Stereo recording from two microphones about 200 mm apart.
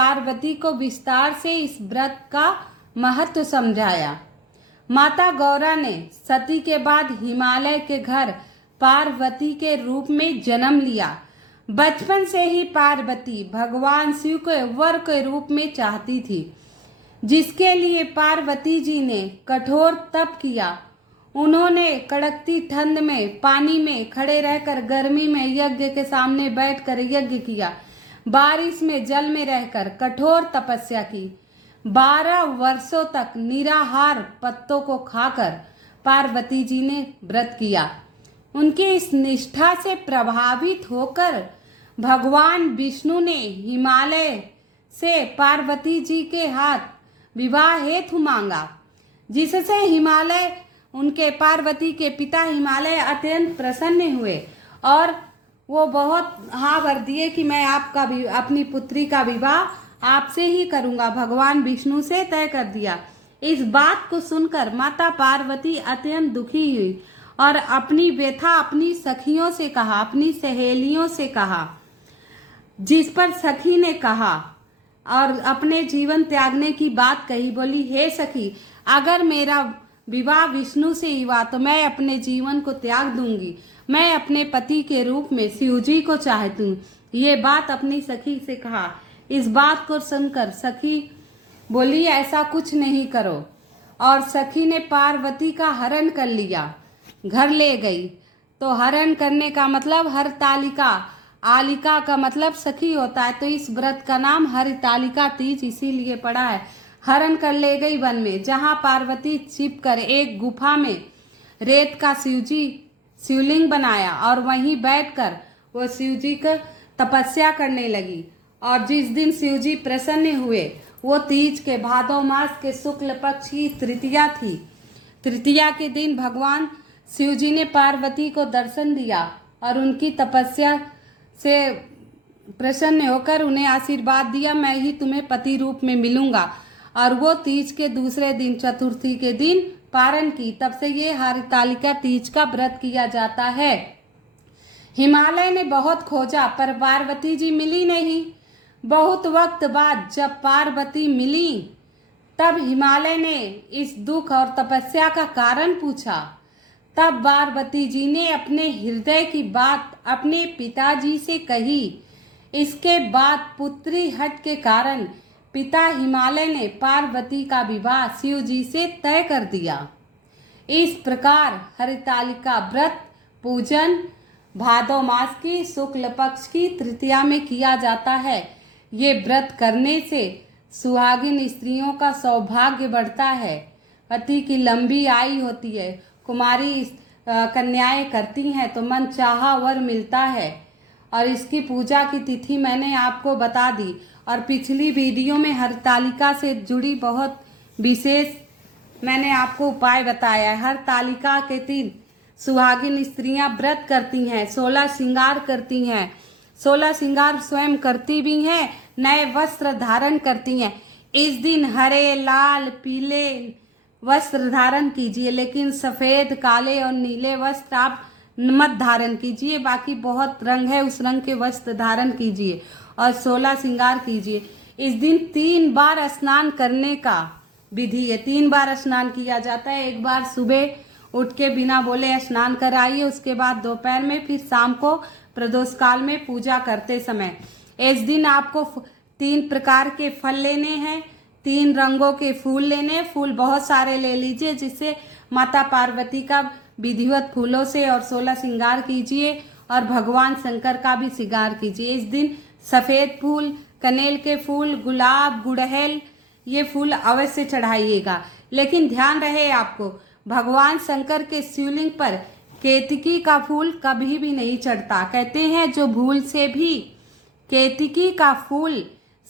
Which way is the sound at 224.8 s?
15° right (ahead or behind).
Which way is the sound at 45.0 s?
20° right (ahead or behind).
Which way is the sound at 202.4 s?
15° right (ahead or behind).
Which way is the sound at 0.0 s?
20° right (ahead or behind).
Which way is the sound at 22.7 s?
20° right (ahead or behind).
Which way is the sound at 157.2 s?
20° right (ahead or behind).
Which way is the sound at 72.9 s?
15° right (ahead or behind).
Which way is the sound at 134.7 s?
20° right (ahead or behind).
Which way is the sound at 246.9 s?
20° right (ahead or behind).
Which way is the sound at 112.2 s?
15° right (ahead or behind).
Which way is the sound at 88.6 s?
25° right (ahead or behind).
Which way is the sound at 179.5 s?
20° right (ahead or behind).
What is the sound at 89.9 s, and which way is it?
A woman's voice, 10° right (ahead or behind).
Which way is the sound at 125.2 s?
25° right (ahead or behind).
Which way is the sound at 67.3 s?
15° right (ahead or behind).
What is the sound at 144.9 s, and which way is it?
A woman's voice, 20° right (ahead or behind).